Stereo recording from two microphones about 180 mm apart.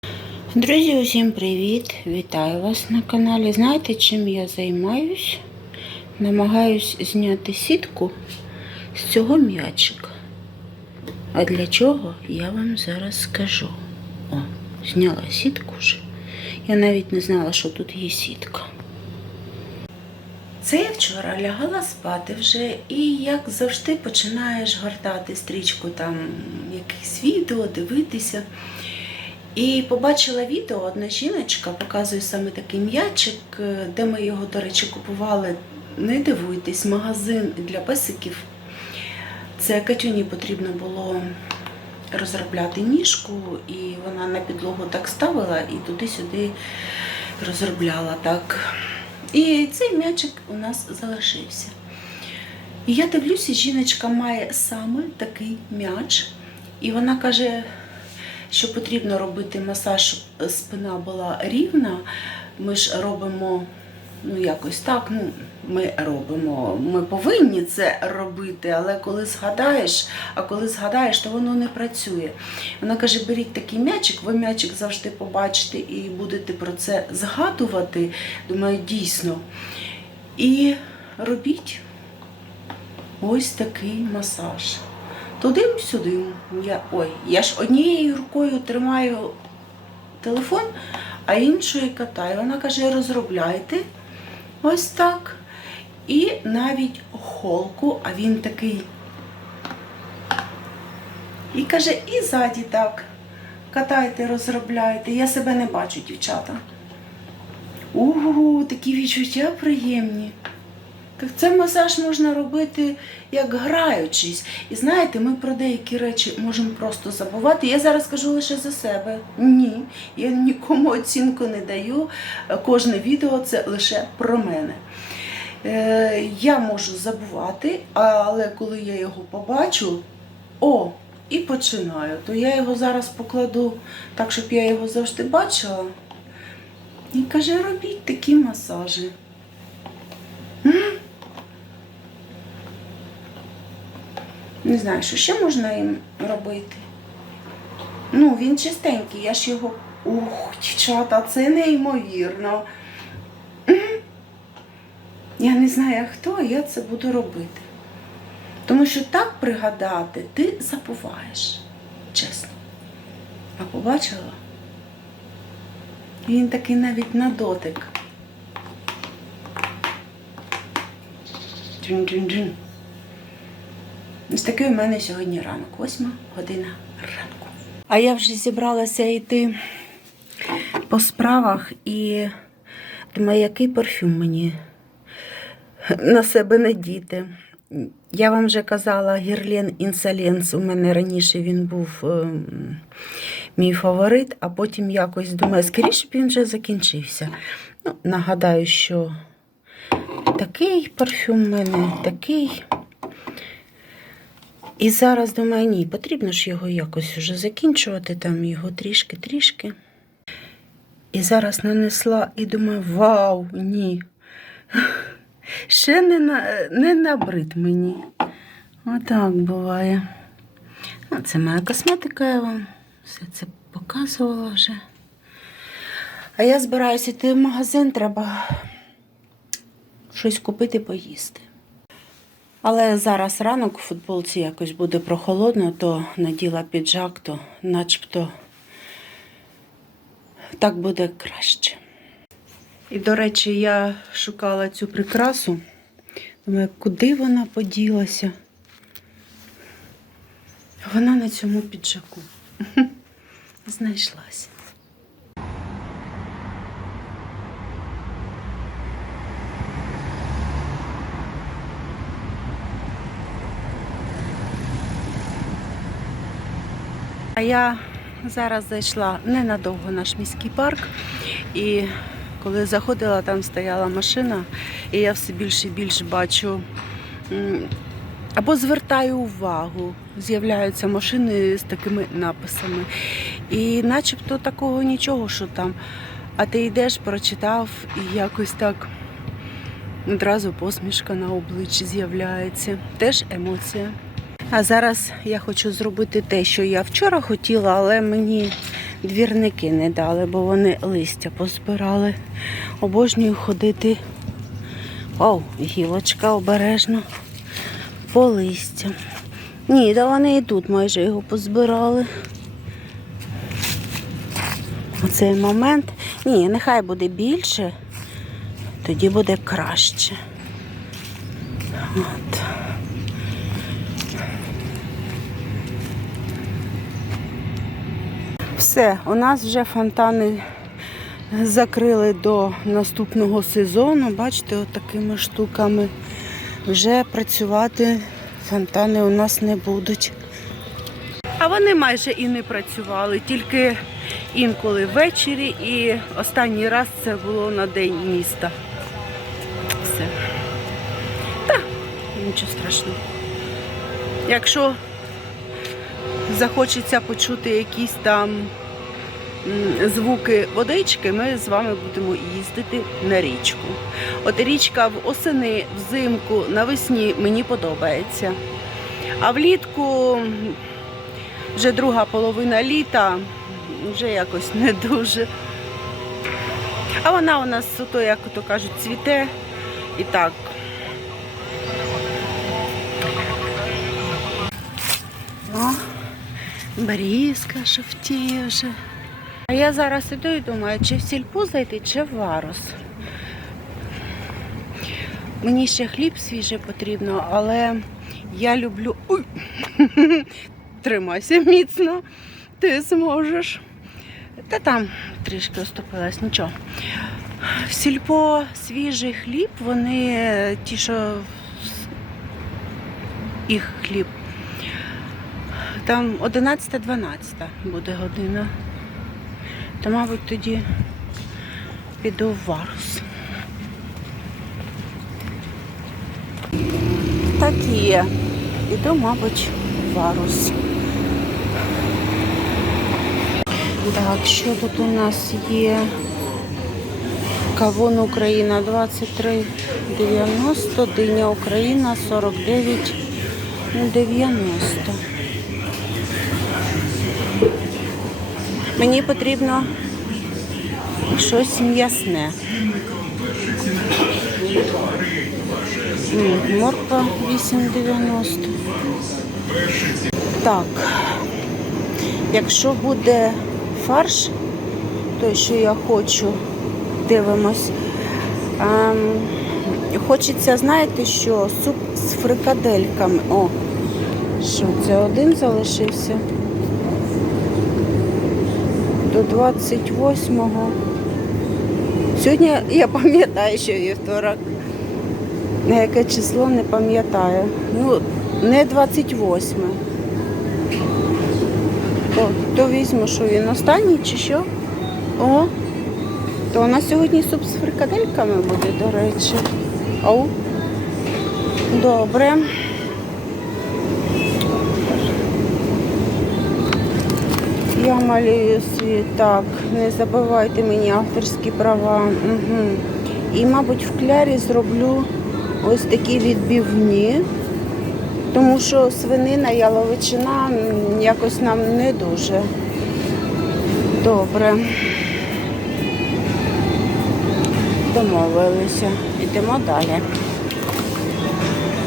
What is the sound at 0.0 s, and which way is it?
Speech, centre (ahead or behind).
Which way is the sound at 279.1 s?
20° left (ahead or behind).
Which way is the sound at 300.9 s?
10° right (ahead or behind).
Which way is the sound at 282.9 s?
Centre (ahead or behind).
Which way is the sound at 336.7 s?
15° right (ahead or behind).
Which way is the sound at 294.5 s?
10° right (ahead or behind).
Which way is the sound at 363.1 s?
Centre (ahead or behind).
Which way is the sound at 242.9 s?
Centre (ahead or behind).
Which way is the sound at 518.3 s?
Centre (ahead or behind).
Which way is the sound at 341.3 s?
5° right (ahead or behind).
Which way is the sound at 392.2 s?
5° left (ahead or behind).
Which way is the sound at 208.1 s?
Centre (ahead or behind).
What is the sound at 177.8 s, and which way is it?
A woman's voice, 10° right (ahead or behind).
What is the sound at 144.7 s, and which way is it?
A woman's voice, centre (ahead or behind).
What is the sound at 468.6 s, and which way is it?
Speech, 10° right (ahead or behind).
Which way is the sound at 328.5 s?
10° right (ahead or behind).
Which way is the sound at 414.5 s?
Centre (ahead or behind).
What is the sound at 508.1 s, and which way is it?
Speech, 5° left (ahead or behind).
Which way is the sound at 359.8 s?
10° right (ahead or behind).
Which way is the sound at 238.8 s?
5° right (ahead or behind).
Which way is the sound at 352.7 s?
10° right (ahead or behind).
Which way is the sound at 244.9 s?
10° left (ahead or behind).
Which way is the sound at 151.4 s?
Centre (ahead or behind).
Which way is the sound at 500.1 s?
5° right (ahead or behind).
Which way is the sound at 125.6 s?
Centre (ahead or behind).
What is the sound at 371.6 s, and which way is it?
Speech, 5° right (ahead or behind).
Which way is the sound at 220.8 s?
10° right (ahead or behind).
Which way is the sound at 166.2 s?
Centre (ahead or behind).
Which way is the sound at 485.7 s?
Centre (ahead or behind).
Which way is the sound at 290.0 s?
Centre (ahead or behind).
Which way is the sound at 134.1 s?
Centre (ahead or behind).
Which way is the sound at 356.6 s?
Centre (ahead or behind).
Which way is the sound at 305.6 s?
5° right (ahead or behind).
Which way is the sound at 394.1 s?
10° right (ahead or behind).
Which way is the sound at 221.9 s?
10° right (ahead or behind).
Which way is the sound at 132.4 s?
Centre (ahead or behind).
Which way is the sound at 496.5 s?
Centre (ahead or behind).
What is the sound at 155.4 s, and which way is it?
A woman's voice, centre (ahead or behind).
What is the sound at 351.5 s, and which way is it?
Music, 10° right (ahead or behind).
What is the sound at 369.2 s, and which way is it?
Speech, 5° right (ahead or behind).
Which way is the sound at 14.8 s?
Centre (ahead or behind).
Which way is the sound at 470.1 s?
10° right (ahead or behind).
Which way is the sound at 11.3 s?
5° right (ahead or behind).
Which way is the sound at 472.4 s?
10° right (ahead or behind).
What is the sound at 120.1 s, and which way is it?
Speech, centre (ahead or behind).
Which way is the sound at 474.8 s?
Centre (ahead or behind).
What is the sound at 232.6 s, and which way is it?
Speech, 10° right (ahead or behind).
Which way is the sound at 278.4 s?
Centre (ahead or behind).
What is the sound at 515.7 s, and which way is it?
Speech, 5° left (ahead or behind).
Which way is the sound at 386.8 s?
5° right (ahead or behind).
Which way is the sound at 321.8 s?
5° right (ahead or behind).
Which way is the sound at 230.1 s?
15° right (ahead or behind).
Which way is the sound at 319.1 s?
5° right (ahead or behind).